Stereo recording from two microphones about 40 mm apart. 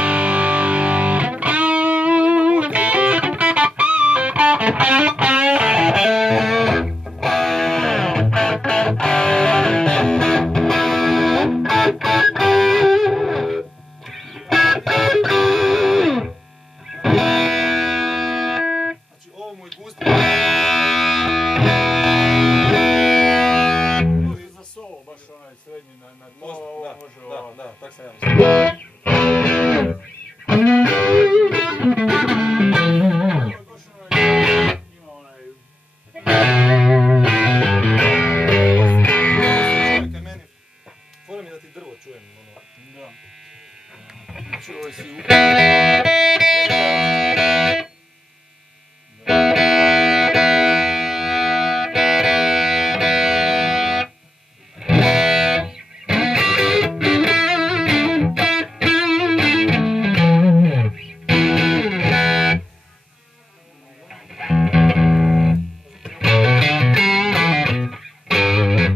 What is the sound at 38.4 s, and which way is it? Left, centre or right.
Music, left.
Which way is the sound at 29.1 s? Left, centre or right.
Centre.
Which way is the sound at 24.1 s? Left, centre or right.
Centre.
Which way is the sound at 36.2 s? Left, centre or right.
Right.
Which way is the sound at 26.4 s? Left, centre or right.
Left.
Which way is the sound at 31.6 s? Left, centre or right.
Right.